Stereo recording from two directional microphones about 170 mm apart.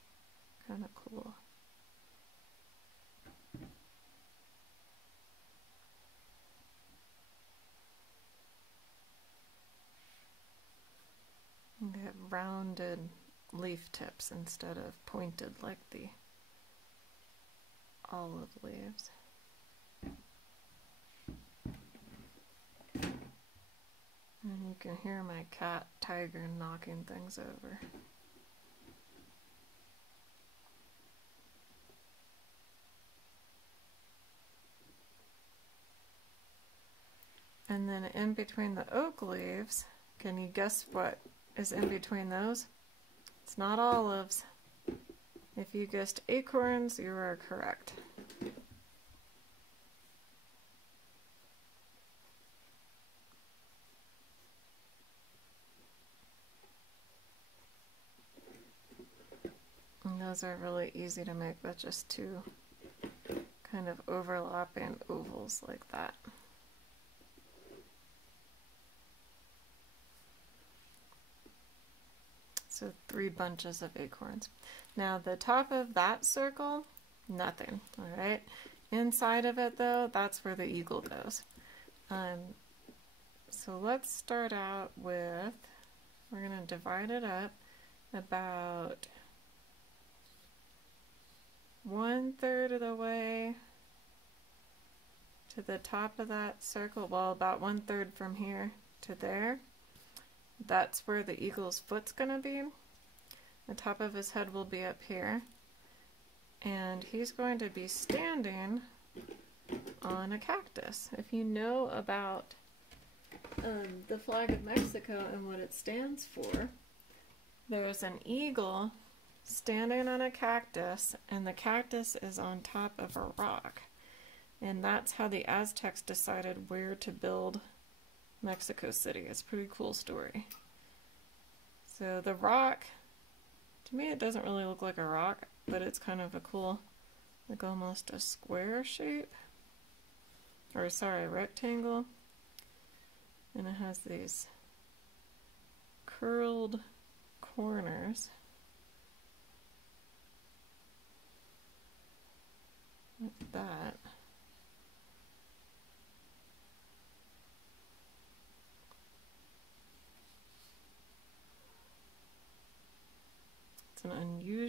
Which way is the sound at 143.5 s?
35° right (ahead or behind).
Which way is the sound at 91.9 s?
25° right (ahead or behind).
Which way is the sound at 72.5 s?
20° right (ahead or behind).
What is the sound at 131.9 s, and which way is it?
Speech, 35° right (ahead or behind).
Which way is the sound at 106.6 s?
20° right (ahead or behind).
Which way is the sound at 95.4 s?
20° right (ahead or behind).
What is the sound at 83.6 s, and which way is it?
Speech, 25° right (ahead or behind).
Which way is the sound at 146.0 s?
35° right (ahead or behind).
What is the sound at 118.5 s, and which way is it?
Speech, 30° right (ahead or behind).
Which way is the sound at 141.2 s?
35° right (ahead or behind).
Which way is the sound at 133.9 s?
35° right (ahead or behind).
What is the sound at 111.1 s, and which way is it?
Speech, centre (ahead or behind).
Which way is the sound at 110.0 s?
20° right (ahead or behind).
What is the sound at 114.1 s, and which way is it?
Speech, 55° left (ahead or behind).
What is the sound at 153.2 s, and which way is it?
A woman's voice, 40° right (ahead or behind).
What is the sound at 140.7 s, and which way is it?
Speech, 35° right (ahead or behind).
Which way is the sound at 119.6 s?
20° right (ahead or behind).